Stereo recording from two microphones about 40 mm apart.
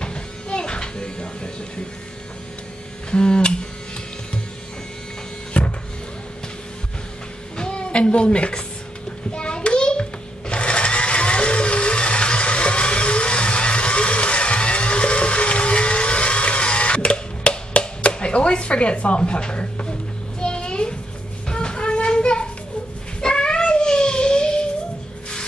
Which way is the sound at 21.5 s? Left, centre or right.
Left.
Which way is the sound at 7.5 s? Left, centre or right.
Left.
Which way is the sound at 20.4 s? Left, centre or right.
Left.